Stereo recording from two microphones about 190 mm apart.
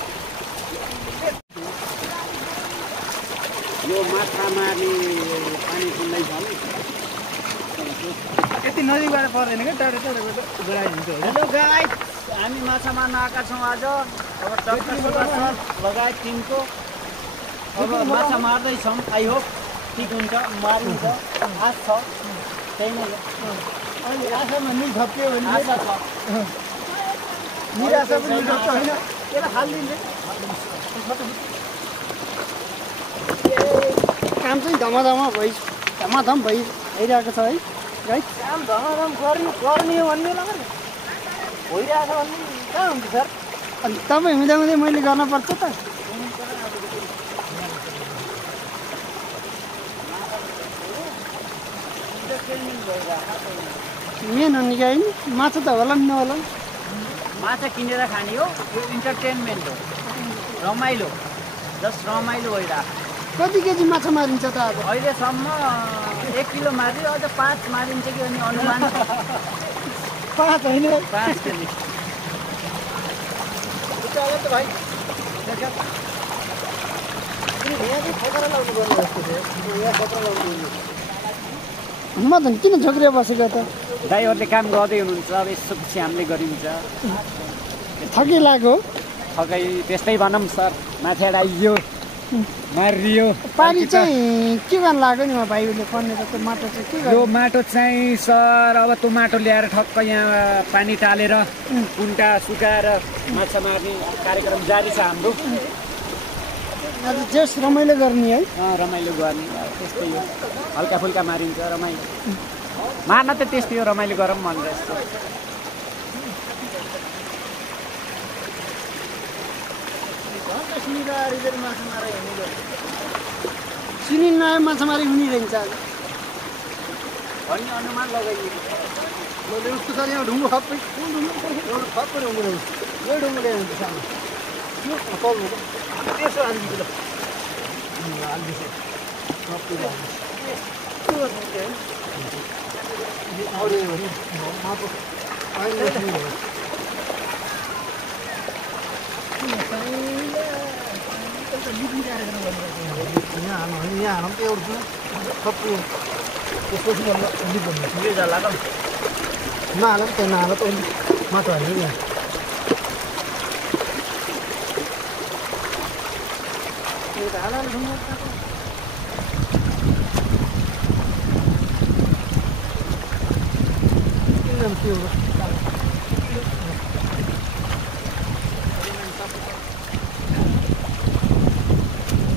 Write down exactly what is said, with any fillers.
यो माछा मार्ने पानी कुन्दै छ नि यति नजिकबाट पर्दैन के टाढो टाढोबाट गराइन्छ हेलो गाइस हामी माछा मार्न आएका छौं आज अब डाक्टर सुभाष सर लगायत टिमको अब माछा मार्दै छौं आई होप ठीक हुन्छ मारिन्छ आश छ त्यही नै अनि आशामा नि झप्क्यो भने आशा छ निराशा पनि झप्क्छ हैन यसलाई हाल्दिन्छ काम चाहिँ धमाधमा भइ धमाधम भइ भइरहेको छ है गाइस काम धमाधम गर्ने गर्ने हो भन्ने लाग्यो भइरहेको भन्ने कहाँ हुन्छ सर अनि तपाईँ हुँदा हुँदै मैले गर्न पर्छ त मेन हो नि गाई माछा त होला नि नहोला माछा किनेर खाने हो यो इन्टरटेनमेन्ट हो रमाइलो जस्ट रमाइलो भइरहेको कति केजी माछा मारिन्छ त अब अहिलेसम्म एक किलो मारियो अझ पाँच मारिन्छ कि अनि अनुमान पाँच होइन पाँच केजी त भाइ खतरा लाउनु पर्ने जस्तो थियो यहाँ खतरा लाउनु मदन किन झोक्रिया बसेको त दाइहरूले काम गर्दै हुनुहुन्छ अब यसो पछि हामीले गरिन्छ थकै लाग्यो थकै त्यस्तै भनौँ सर माथि आइयो मारियो पानी चाहिँ के गर्न लाग्यो नि भाइहरूले खन्ने त त्यो माटो चाहिँ के गर्यो यो माटो चाहिँ सर अब त्यो माटो ल्याएर ठक्क यहाँ पानी टालेर कुन्टा सुकाएर माछा मार्ने कार्यक्रम जारी छ हाम्रो आज जस रमाइलो गर्ने है अँ रमाइलो गर्ने त्यस्तै हो हल्का फुल्का मारिन्छ रमाइलो मार्न त त्यस्तै हो रमाइलो गरौँ भनेर यस्तो सुनिल नयाँ माछा मारी हुने रहन्छ भन्ने अनुमान लगाइएको उसको सर यहाँ ढुङ्गो खप्पै खप्पै ढुङ्गो ल्याउँछ यो ढुङ्गो ल्याइन्छ सानो त्यसो हालिदिन्छ ल हालिदिन्छ यहाँ हालौँ त एउटा सबै त्यसपछि अलिक भन्नु ठिकै जाला त नहाल त नहाल त अलिक माटो हाल्यो यहाँ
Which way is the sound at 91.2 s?
20° left (ahead or behind).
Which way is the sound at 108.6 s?
50° left (ahead or behind).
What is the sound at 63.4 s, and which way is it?
Speech, centre (ahead or behind).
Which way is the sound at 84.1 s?
10° left (ahead or behind).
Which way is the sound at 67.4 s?
10° left (ahead or behind).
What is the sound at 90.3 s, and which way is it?
Speech, 20° left (ahead or behind).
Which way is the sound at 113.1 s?
10° left (ahead or behind).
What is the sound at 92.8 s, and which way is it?
Speech, 45° left (ahead or behind).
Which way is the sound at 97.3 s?
60° left (ahead or behind).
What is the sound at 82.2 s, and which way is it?
Speech, 25° left (ahead or behind).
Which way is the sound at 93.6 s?
5° left (ahead or behind).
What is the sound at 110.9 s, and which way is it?
Speech, 20° left (ahead or behind).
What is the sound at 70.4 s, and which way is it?
Speech, 30° left (ahead or behind).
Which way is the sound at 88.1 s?
40° left (ahead or behind).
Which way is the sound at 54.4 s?
5° left (ahead or behind).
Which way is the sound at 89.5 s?
5° left (ahead or behind).